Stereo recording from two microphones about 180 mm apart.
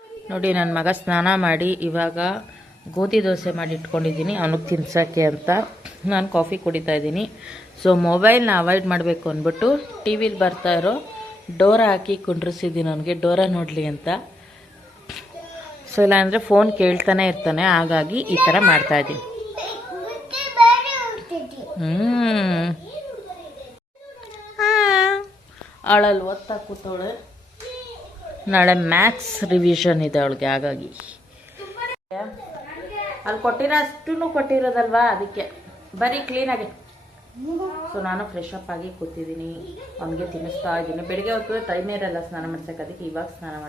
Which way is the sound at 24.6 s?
Centre (ahead or behind).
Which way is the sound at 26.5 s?
20° left (ahead or behind).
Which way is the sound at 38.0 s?
Centre (ahead or behind).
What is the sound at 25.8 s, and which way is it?
A woman's voice, 10° left (ahead or behind).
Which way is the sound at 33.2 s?
10° right (ahead or behind).